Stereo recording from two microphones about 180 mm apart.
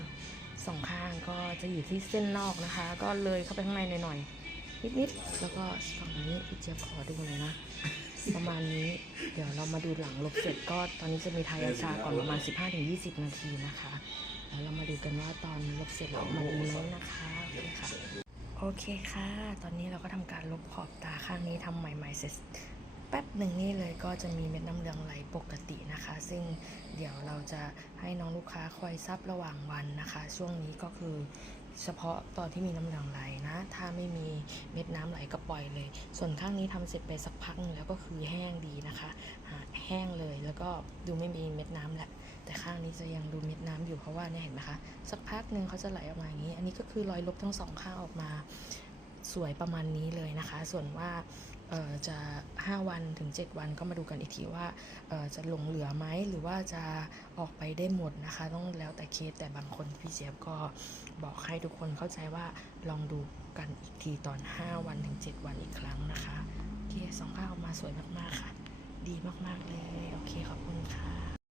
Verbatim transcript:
สองข้างก็จะอยู่ที่เส้นนอกนะคะก็เลยเข้าไปข้างในหน่อยๆนิดๆแล้วก็ฝั่งนี้พี่เจี๊ยบขอดูหน่อยนะประมาณนี้เดี๋ยวเรามาดูหลังลบเสร็จก็ตอนนี้จะมีทายาชาก่อนประมาณ สิบห้าถึงยี่สิบ นาทีนะคะแล้วเรามาดูกันว่าตอนลบเสร็จออกมาดีไหมนะคะโอเคค่ะโอเคค่ะตอนนี้เราก็ทำการลบขอบตาข้างนี้ทำใหม่ๆเสร็จแป๊บหนึ่งนี่เลยก็จะมีเม็ดน้ำเหลืองไหลปกตินะคะซึ่งเดี๋ยวเราจะให้น้องลูกค้าคอยซับระหว่างวันนะคะช่วงนี้ก็คือเฉพาะตอนที่มีน้ำเหลืองไหลนะถ้าไม่มีเม็ดน้ำไหลก็ปล่อยเลยส่วนข้างนี้ทำเสร็จไปสักพักนึงแล้วก็คือแห้งดีนะคะแห้งเลยแล้วก็ดูไม่มีเม็ดน้ำแหละแต่ข้างนี้จะยังดูเม็ดน้ำอยู่เพราะว่าเนี่ยเห็นไหมคะสักพักนึงเขาจะไหลออกมาอย่างนี้อันนี้ก็คือรอยลบทั้งสองข้างออกมาสวยประมาณนี้เลยนะคะส่วนว่าเอ่อจะห้าวันถึงเจ็ดวันก็มาดูกันอีกทีว่าเอ่อจะหลงเหลือไหมหรือว่าจะออกไปได้หมดนะคะต้องแล้วแต่เคสแต่บางคนพี่เจี๊ยบก็บอกให้ทุกคนเข้าใจว่าลองดูกันอีกทีตอนห้าวันถึงเจ็ดวันอีกครั้งนะคะโอเคสองข้างออกมาสวยมากๆค่ะดีมากๆเลยโอเคขอบคุณค่ะ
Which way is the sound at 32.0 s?
10° right (ahead or behind).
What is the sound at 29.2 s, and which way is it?
A woman's voice, 15° right (ahead or behind).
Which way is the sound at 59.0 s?
20° right (ahead or behind).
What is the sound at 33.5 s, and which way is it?
A woman's voice, 20° right (ahead or behind).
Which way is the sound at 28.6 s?
Centre (ahead or behind).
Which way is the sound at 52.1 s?
Centre (ahead or behind).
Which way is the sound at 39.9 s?
25° right (ahead or behind).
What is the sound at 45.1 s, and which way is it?
A woman's voice, 20° right (ahead or behind).